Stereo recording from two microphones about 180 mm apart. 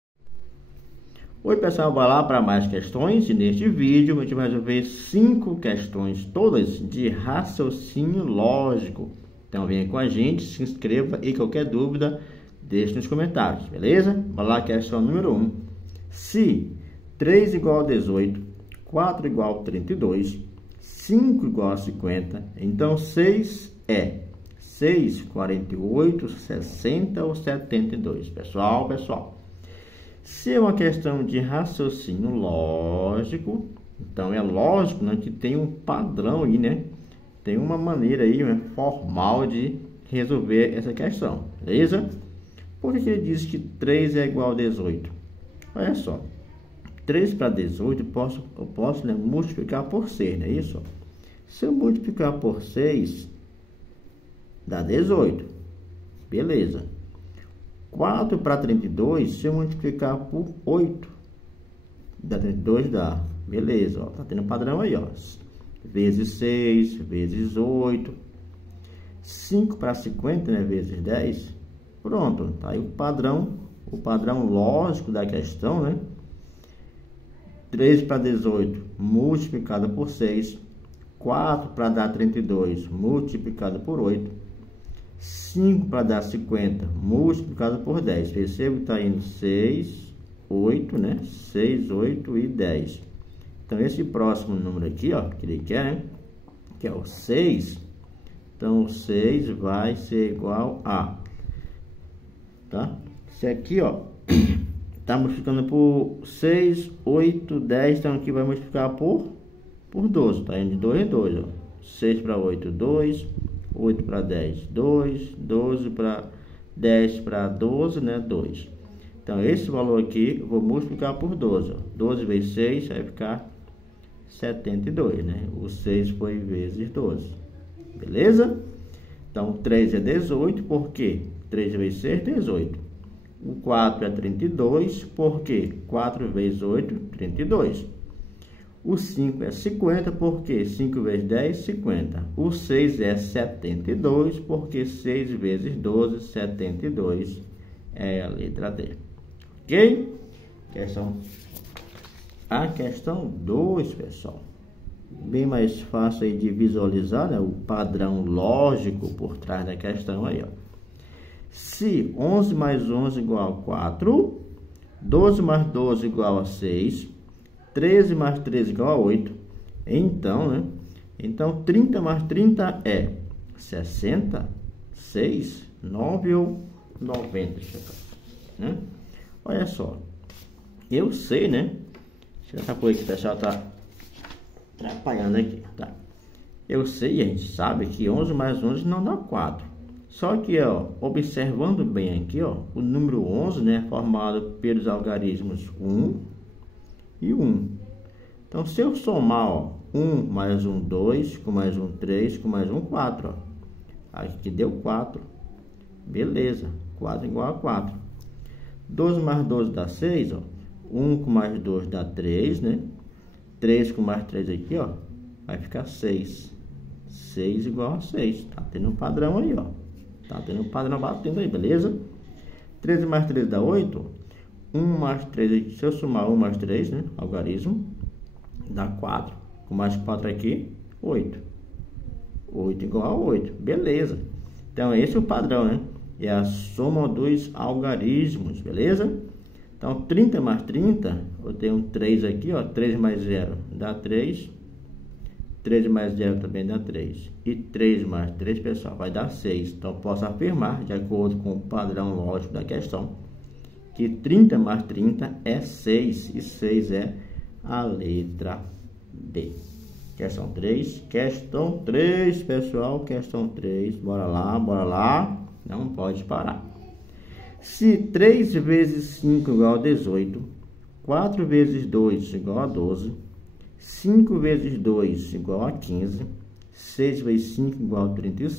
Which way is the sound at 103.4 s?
10° left (ahead or behind).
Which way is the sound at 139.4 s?
10° left (ahead or behind).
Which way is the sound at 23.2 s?
10° left (ahead or behind).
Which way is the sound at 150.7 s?
20° left (ahead or behind).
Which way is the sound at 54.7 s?
15° left (ahead or behind).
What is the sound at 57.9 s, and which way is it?
Speech, 15° left (ahead or behind).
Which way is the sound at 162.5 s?
10° left (ahead or behind).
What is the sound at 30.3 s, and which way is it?
Speech, 10° left (ahead or behind).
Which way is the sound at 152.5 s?
10° left (ahead or behind).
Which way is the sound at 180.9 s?
15° left (ahead or behind).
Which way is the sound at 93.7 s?
15° left (ahead or behind).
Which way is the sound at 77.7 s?
15° left (ahead or behind).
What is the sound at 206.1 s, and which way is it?
Speech, 15° left (ahead or behind).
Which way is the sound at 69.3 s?
15° left (ahead or behind).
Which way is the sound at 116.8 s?
10° left (ahead or behind).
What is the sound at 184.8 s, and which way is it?
Speech, 30° right (ahead or behind).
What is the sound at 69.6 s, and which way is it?
A man's voice, 15° left (ahead or behind).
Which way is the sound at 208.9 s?
20° left (ahead or behind).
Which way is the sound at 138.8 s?
15° left (ahead or behind).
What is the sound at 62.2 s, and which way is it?
Speech, 20° left (ahead or behind).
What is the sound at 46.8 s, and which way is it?
Speech, 10° left (ahead or behind).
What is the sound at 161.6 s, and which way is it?
Speech, 15° left (ahead or behind).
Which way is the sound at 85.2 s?
15° left (ahead or behind).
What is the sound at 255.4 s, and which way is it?
Speech, 10° left (ahead or behind).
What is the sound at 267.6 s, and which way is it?
Speech, 15° left (ahead or behind).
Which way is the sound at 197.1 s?
15° left (ahead or behind).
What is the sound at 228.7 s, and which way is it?
A man's voice, 15° left (ahead or behind).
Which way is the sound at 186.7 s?
10° left (ahead or behind).